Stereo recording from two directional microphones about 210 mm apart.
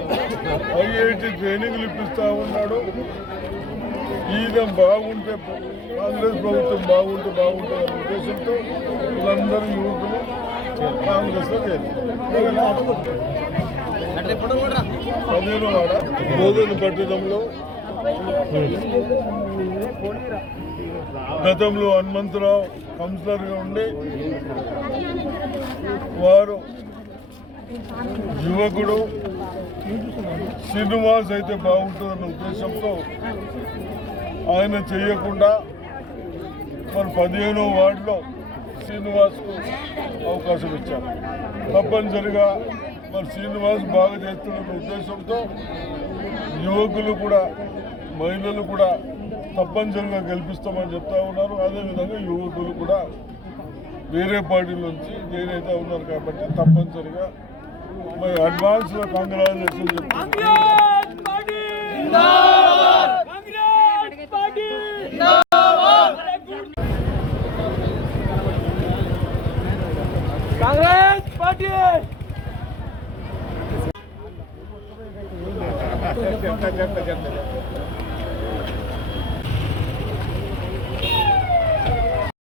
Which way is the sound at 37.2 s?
35° left (ahead or behind).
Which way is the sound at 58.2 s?
25° left (ahead or behind).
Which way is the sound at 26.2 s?
Centre (ahead or behind).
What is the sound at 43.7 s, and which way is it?
Speech, centre (ahead or behind).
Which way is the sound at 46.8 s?
35° left (ahead or behind).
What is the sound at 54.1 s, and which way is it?
Speech, centre (ahead or behind).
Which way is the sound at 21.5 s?
Centre (ahead or behind).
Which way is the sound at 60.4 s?
10° left (ahead or behind).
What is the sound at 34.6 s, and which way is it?
Speech, 35° left (ahead or behind).